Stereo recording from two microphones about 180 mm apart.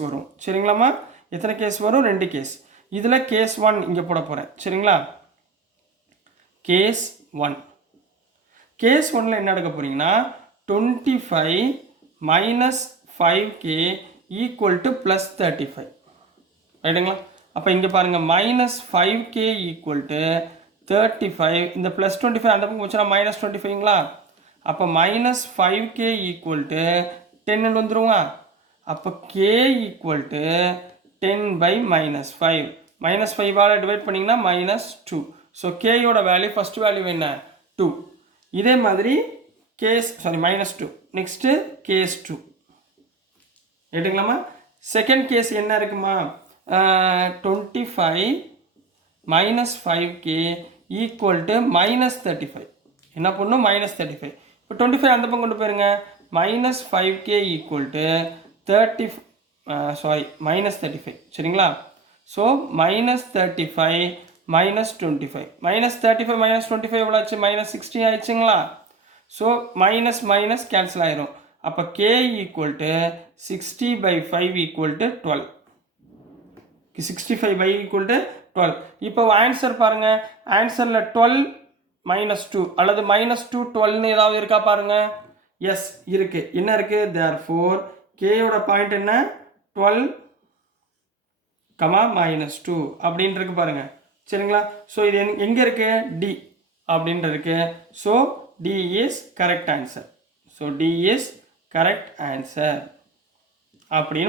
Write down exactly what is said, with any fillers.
வரும். சரிங்களாம்மா? எத்தனை கேஸ் வரும்? ரெண்டு கேஸ். இதில் கேஸ் ஒன் இங்கே போட போகிறேன். சரிங்களா? Case one. கேஸ் ஒன்னில் என்ன எடுக்க போகிறீங்கன்னா twenty five minus five K equal to plus thirty five. ரைட்டுங்களா? அப்போ இங்கே பாருங்கள், minus five K equal to thirty five. இந்த ப்ளஸ் டுவெண்ட்டி ஃபைவ் அந்த பக்கம் வச்சுனா மைனஸ் டுவெண்ட்டி ஃபைவ்ங்களா? அப்போ minus five K equal to டென்னு வந்துருங்க. அப்போ K equal to ten by minus five. Minus ஃபைவால் divide பண்ணிங்கன்னா minus two. So கேயோட value first value என்ன? Two. இதே மாதிரி case sorry minus two. Next case two. ரைட்டுங்களாம்மா? Second case என்ன இருக்குமா? Twenty five minus five K equal to minus thirty five. என்ன பண்ணும்? Minus thirty five. இப்போ twenty five அந்த பக்கம் கொண்டு போயிருங்க. Minus five K equal to thirty sorry minus thirty five. சரிங்களா? So minus thirty five minus twenty five. Minus thirty five minus twenty five எவ்வளோ ஆச்சு? Minus sixty ஆயிடுச்சுங்களா? So minus minus cancel ஆயிரும். அப்போ K equal to sixty five five equal to twelve. Sixty five by equal to twelve. இப்போ answer பாருங்கள். ஆன்சரில் twelve minus two அல்லது minus two டுவெல்னு ஏதாவது இருக்கா பாருங்கள். எஸ் இருக்குது. என்ன இருக்குது? தேர்ஃபோர் கேயோட பாயிண்ட் என்ன? டுவெல் கமா மைனஸ் டூ அப்படின்னு இருக்கு பாருங்கள். சரிங்களா? ஸோ இது எங்கே இருக்குது? டி அப்படின்ற இருக்கு. So D is correct answer. So D is correct answer அப்படின்னு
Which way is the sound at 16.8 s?
35° right (ahead or behind).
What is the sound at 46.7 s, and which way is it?
Speech, 40° right (ahead or behind).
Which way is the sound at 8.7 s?
45° right (ahead or behind).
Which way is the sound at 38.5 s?
45° right (ahead or behind).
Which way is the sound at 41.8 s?
45° right (ahead or behind).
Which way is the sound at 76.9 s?
40° right (ahead or behind).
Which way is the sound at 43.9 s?
55° right (ahead or behind).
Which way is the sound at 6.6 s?
40° right (ahead or behind).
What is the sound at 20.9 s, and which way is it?
Speech, 35° right (ahead or behind).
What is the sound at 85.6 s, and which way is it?
Speech, 50° right (ahead or behind).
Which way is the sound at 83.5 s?
30° right (ahead or behind).